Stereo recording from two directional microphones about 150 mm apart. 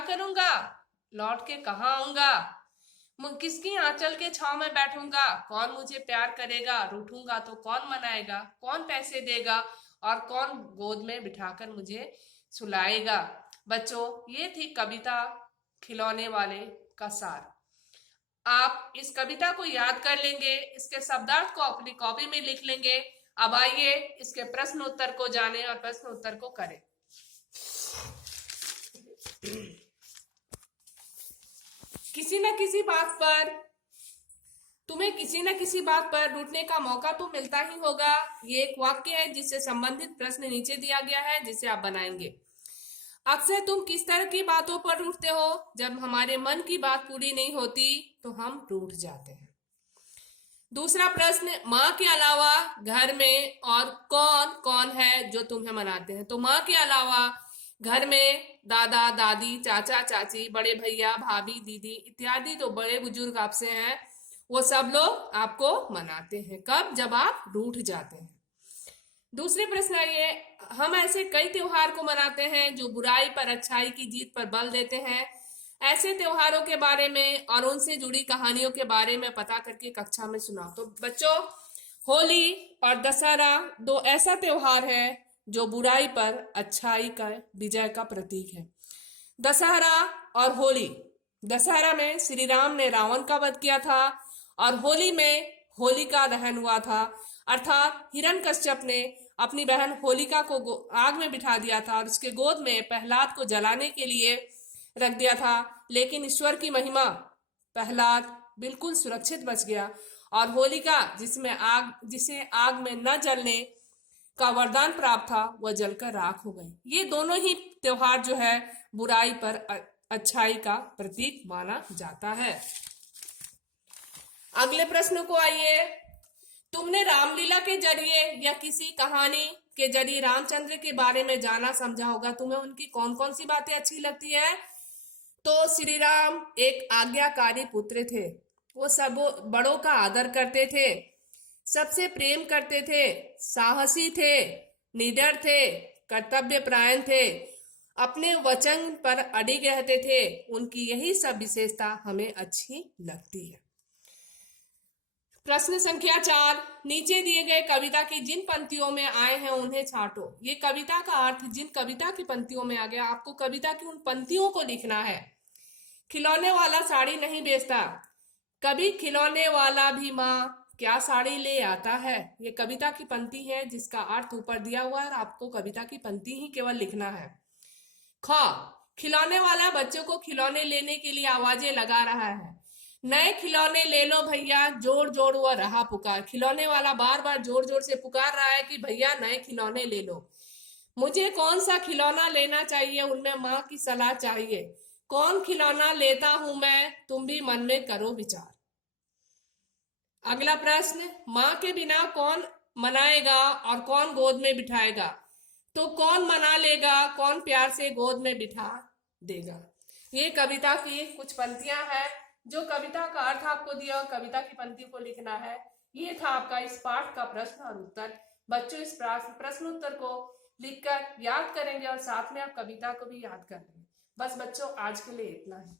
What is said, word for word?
करूंगा, लौट के कहाँ आऊंगा, किसकी आंचल के छांव में बैठूंगा, कौन मुझे प्यार करेगा, रूठूंगा तो कौन मनाएगा, कौन पैसे देगा और कौन गोद में बिठाकर मुझे सुलाएगा। बच्चों, ये थी कविता खिलौने वाले का सार। आप इस कविता को याद कर लेंगे, इसके शब्दार्थ को अपनी कॉपी में लिख लेंगे। अब आइए इसके प्रश्न उत्तर को जानें और प्रश्न उत्तर को करें। किसी न किसी बात पर तुम्हें किसी न किसी बात पर रूठने का मौका तो मिलता ही होगा। ये एक वाक्य है जिससे संबंधित प्रश्न नीचे दिया गया है, जिसे आप बनाएंगे। अक्सर तुम किस तरह की बातों पर रूठते हो? जब हमारे मन की बात पूरी नहीं होती तो हम रूठ जाते हैं। दूसरा प्रश्न, माँ के अलावा घर में और कौन कौन है जो तुम्हें मनाते हैं? तो माँ के अलावा घर में दादा दादी, चाचा चाची, बड़े भैया भाभी, दीदी इत्यादि तो बड़े बुजुर्ग आपसे हैं, वो सब लोग आपको मनाते हैं। कब? जब आप रूठ जाते हैं। दूसरे प्रश्न आइए, हम ऐसे कई त्योहार को मनाते हैं जो बुराई पर अच्छाई की जीत पर बल देते हैं। ऐसे त्योहारों के बारे में और उनसे जुड़ी कहानियों के बारे में पता करके कक्षा में सुनाओ। तो बच्चों, होली और दशहरा दो ऐसा त्योहार है जो बुराई पर अच्छाई का विजय का प्रतीक है। दशहरा और होली, दशहरा में श्री राम ने रावण का वध किया था और होली में होलिका दहन हुआ था, अर्थात हिरण्यकश्यप ने अपनी बहन होलिका को आग में बिठा दिया था और उसके गोद में प्रहलाद को जलाने के लिए रख दिया था। लेकिन ईश्वर की महिमा, प्रहलाद बिल्कुल सुरक्षित बच गया और होलिका, जिसमें आग जिसे आग में न जलने का वरदान प्राप्त था, वह जलकर राख हो गई। ये दोनों ही त्योहार जो है बुराई पर अच्छाई का प्रतीक माना जाता है। अगले प्रश्न को आइए, तुमने रामलीला के जरिए या किसी कहानी के जरिए रामचंद्र के बारे में जाना समझा होगा। तुम्हें उनकी कौन कौन सी बातें अच्छी लगती है? तो श्री राम एक आज्ञाकारी पुत्र थे, वो सब बड़ों का आदर करते थे, सबसे प्रेम करते थे, साहसी थे, निडर थे, कर्तव्य परायण थे, अपने वचन पर अडिग रहते थे। उनकी यही सब विशेषता हमें अच्छी लगती है। प्रश्न संख्या चार, नीचे दिए गए कविता की जिन पंक्तियों में आए हैं उन्हें छांटो। ये कविता का अर्थ जिन कविता की पंक्तियों में आ गया, आपको कविता की उन पंक्तियों को लिखना है। खिलौने वाला साड़ी नहीं बेचता, कभी खिलौने वाला भी माँ क्या साड़ी ले आता है। ये कविता की पंक्ति है जिसका अर्थ ऊपर दिया हुआ है और आपको कविता की पंक्ति ही केवल लिखना है। ख, खिलौने वाला बच्चों को खिलौने लेने के लिए आवाजें लगा रहा है। नए खिलौने ले लो भैया, जोर जोर वह रहा पुकार। खिलौने वाला बार बार जोर जोर से पुकार रहा है कि भैया नए खिलौने ले लो। मुझे कौन सा खिलौना लेना चाहिए, उनमें माँ की सलाह चाहिए। कौन खिलौना लेता हूं मैं, तुम भी मन में करो विचार। अगला प्रश्न, माँ के बिना कौन मनाएगा और कौन गोद में बिठाएगा। तो कौन मना लेगा, कौन प्यार से गोद में बिठा देगा। ये कविता की कुछ पंक्तियां हैं। जो कविता का अर्थ आपको दिया, कविता की पंक्ति को लिखना है। ये था आपका इस पाठ का प्रश्न और उत्तर। बच्चों, इस प्रश्न उत्तर को लिखकर याद करेंगे और साथ में आप कविता को भी याद कर लेंगे। बस बच्चों, आज के लिए इतना ही।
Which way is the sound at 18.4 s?
5° right (ahead or behind).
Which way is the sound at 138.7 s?
65° right (ahead or behind).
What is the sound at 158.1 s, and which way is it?
A woman's voice, 50° right (ahead or behind).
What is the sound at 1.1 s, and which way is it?
A woman's voice, 5° right (ahead or behind).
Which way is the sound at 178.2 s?
55° right (ahead or behind).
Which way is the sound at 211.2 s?
Centre (ahead or behind).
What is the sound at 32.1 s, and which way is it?
A woman's voice, 45° right (ahead or behind).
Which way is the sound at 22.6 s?
5° right (ahead or behind).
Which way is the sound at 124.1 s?
40° right (ahead or behind).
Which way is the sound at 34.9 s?
50° right (ahead or behind).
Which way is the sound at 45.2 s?
45° right (ahead or behind).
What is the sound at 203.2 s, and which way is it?
A woman's voice, 50° right (ahead or behind).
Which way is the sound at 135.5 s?
55° right (ahead or behind).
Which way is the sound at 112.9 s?
40° right (ahead or behind).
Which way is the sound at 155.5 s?
45° right (ahead or behind).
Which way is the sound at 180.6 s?
55° right (ahead or behind).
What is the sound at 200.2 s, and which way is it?
A woman's voice, 55° right (ahead or behind).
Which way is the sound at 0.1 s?
5° right (ahead or behind).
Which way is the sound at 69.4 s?
45° right (ahead or behind).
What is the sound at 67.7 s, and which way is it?
A woman's voice, 45° right (ahead or behind).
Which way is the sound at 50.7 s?
45° right (ahead or behind).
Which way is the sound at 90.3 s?
40° right (ahead or behind).